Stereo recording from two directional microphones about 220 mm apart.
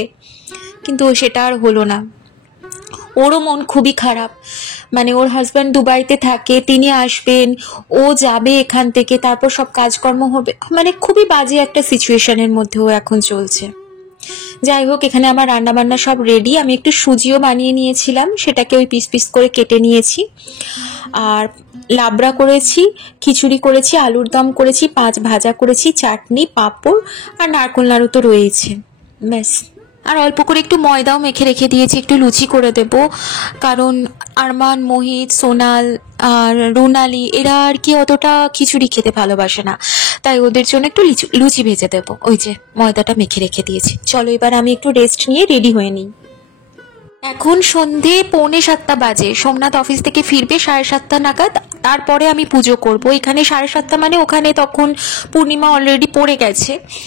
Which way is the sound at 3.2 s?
25° left (ahead or behind).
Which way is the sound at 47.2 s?
25° left (ahead or behind).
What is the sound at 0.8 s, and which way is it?
Speech, 30° left (ahead or behind).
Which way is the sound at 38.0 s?
45° left (ahead or behind).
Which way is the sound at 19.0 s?
30° left (ahead or behind).